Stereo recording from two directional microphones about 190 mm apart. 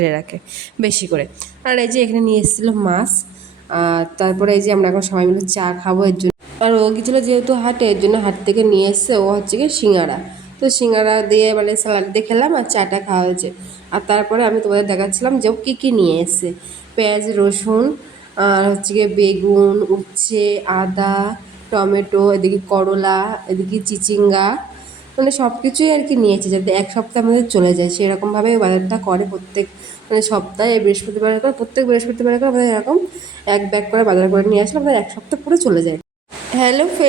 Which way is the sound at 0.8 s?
55° right (ahead or behind).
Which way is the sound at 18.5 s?
25° right (ahead or behind).